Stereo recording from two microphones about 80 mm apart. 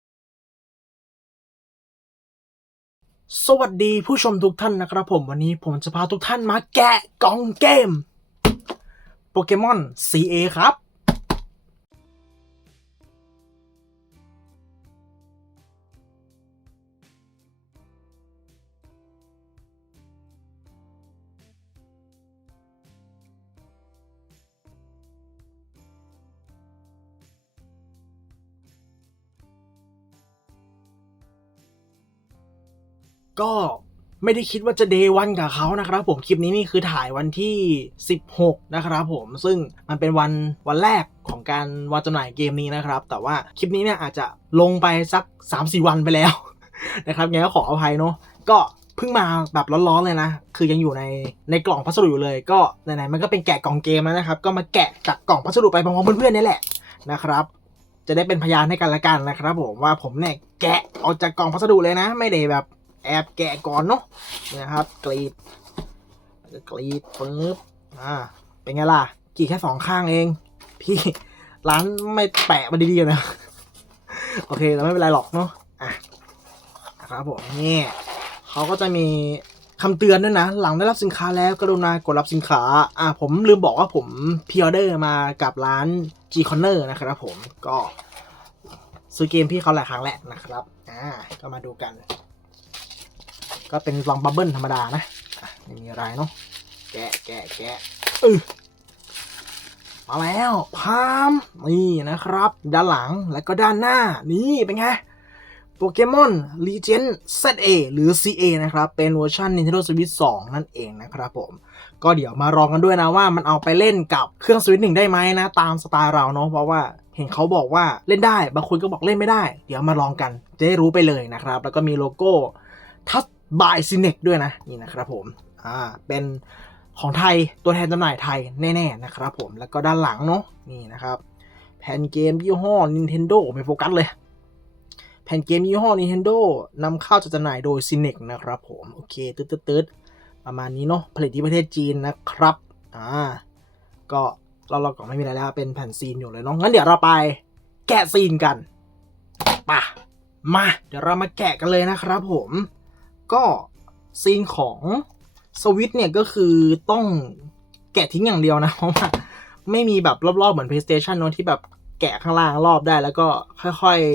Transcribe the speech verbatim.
สวัสดีผู้ชมทุกท่านนะครับผมวันนี้ผมจะพาทุกท่านมาแกะกล่องเกมโปเกมอน ซี เอ ครับก็ไม่ได้คิดว่าจะเดย์วันกับเขานะครับผมคลิปนี้นี่คือถ่ายวันที่สิบหกนะครับผมซึ่งมันเป็นวันวันแรกของการวางจำหน่ายเกมนี้นะครับแต่ว่าคลิปนี้เนี่ยอาจจะลงไปสัก สามถึงสี่ วันไปแล้วนะครับงั้นก็ขออภัยเนาะก็เพิ่งมาแบบร้อนๆเลยนะคือยังอยู่ในในกล่องพัสดุอยู่เลยก็ไหนๆมันก็เป็นแกะกล่องเกมแล้วนะครับก็มาแกะจากกล่องพัสดุไปพร้อมๆเพื่อนๆนี่แหละนะครับจะได้เป็นพยานให้กันละกันนะครับผมว่าผมเนี่ยแกะออกจากกล่องพัสดุเลยนะไม่ได้แบบแอบแกะก่อนเนาะนะครับกรีดกรีดปึ๊บอ่าเป็นไงล่ะกรีดแค่สองข้างเองพี่ร้านไม่แปะมาดีๆนะโอเคแล้วไม่เป็นไรหรอกเนาะอ่ะครับผมนี่เขาก็จะมีคำเตือนด้วยนะหลังได้รับสินค้าแล้วกรุณากดรับสินค้าอ่ะผมลืมบอกว่าผมพรีออเดอร์มากับร้าน G Corner นะครับผมก็ซื้อเกมพี่เขาหลายครั้งแหละนะครับอ่าก็มาดูกันก็เป็นซองบับเบิ้ลธรรมดานะไม่มีอะไรเนาะแกะแกะแกะเออมาแล้วพามนี่นะครับด้านหลังแล้วก็ด้านหน้านี่เป็นไงโปเกมอน Legend ซี เอ หรือ ซี เอ นะครับเป็นเวอร์ชัน Nintendo Switch สองนั่นเองนะครับผมก็เดี๋ยวมาลองกันด้วยนะว่ามันเอาไปเล่นกับเครื่อง Switch หนึ่งได้ไหมนะตามสไตล์เราเนาะเพราะว่าเห็นเขาบอกว่าเล่นได้บางคนก็บอกเล่นไม่ได้เดี๋ยวมาลองกันจะได้รู้ไปเลยนะครับแล้วก็มีโลโก้ทัชบายซิเน็กด้วยนะนี่นะครับผมอ่าเป็นของไทยตัวแทนจำหน่ายไทยแน่ๆนะครับผมแล้วก็ด้านหลังเนาะนี่นะครับแผ่นเกมยี่ห้อ Nintendo ไม่โฟกัสเลยแผ่นเกมยี่ห้อ Nintendo นำเข้าจัดจำหน่ายโดย ซี เน็ก นะครับผมโอเคตืดๆๆประมาณนี้เนาะผลิตที่ประเทศจีนนะครับอ่าก็เราเราก็ไม่มีอะไรแล้วเป็นแผ่นซีนอยู่เลยเนาะงั้นเดี๋ยวเราไปแกะซีนกันป่ะมาเดี๋ยวเรามาแกะกันเลยนะครับผมก็ซีนของสวิตช์เนี่ยก็คือต้องแกะทิ้งอย่างเดียวนะเพราะว่าไม่มีแบบรอบๆเหมือน PlayStation เนอะที่แบบแกะข้างล่างรอบได้แล้วก็ค่อยๆ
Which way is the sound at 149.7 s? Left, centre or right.
Left.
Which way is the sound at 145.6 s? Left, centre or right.
Left.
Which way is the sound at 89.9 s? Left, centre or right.
Left.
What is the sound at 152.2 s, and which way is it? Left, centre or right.
Speech, left.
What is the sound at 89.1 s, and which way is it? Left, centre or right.
Speech, left.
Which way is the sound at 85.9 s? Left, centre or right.
Left.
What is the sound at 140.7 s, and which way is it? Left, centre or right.
Speech, left.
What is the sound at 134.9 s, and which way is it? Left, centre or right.
Speech, left.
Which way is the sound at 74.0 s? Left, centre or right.
Left.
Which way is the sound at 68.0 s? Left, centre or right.
Left.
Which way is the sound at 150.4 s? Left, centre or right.
Left.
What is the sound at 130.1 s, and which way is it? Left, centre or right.
Speech, left.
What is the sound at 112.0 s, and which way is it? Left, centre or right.
Speech, left.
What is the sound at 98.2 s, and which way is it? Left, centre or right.
Speech, left.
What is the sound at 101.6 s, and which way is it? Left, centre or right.
Speech, left.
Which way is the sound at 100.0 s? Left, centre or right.
Left.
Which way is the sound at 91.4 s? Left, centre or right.
Left.